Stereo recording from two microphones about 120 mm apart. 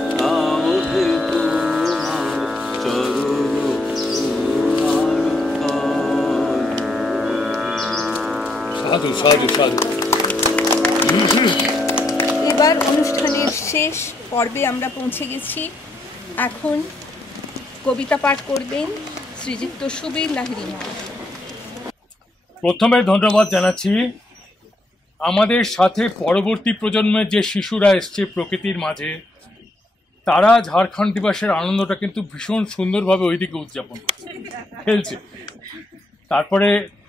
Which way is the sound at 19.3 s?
10° left (ahead or behind).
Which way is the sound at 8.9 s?
40° left (ahead or behind).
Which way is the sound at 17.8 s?
10° left (ahead or behind).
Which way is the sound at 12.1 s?
25° left (ahead or behind).